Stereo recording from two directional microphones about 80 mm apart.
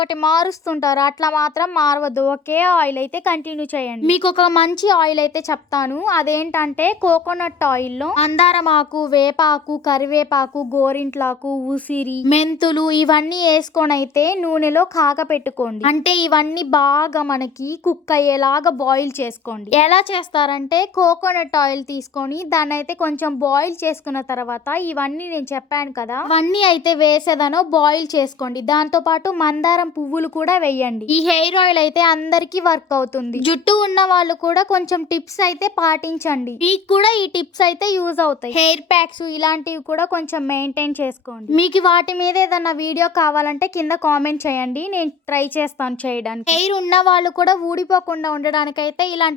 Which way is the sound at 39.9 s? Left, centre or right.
Left.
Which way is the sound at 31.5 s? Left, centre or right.
Left.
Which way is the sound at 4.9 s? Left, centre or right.
Left.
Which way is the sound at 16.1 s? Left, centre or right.
Left.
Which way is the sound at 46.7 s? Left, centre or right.
Left.